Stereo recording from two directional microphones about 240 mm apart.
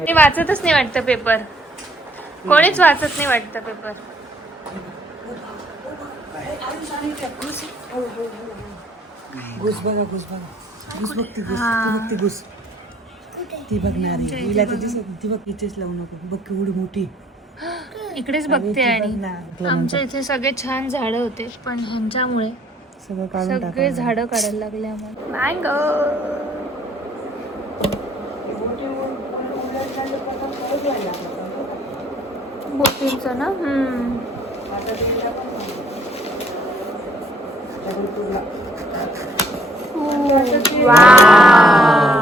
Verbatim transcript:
ते वाचतच नाही वाटतं पेपर. कोणीच वाचत नाही वाटतं पेपर. घुस बघा घुस बघा घुस बघती घुस बघती घुस ती बघणारी तिला तर दिसत ती बघ इथेच लावू नको बघ केवढी मोठी इकडेच बघते. आणि आमच्या इथे सगळे छान झाडं होते पण ह्यांच्यामुळे सगळे झाडं काढायला लागले आम्हाला. मँगो बोटींचं ना. हम्म वाव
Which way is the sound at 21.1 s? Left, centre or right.
Centre.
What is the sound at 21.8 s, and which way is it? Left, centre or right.
A woman's voice, left.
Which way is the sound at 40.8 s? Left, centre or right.
Centre.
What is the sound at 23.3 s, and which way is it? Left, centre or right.
A woman's voice, centre.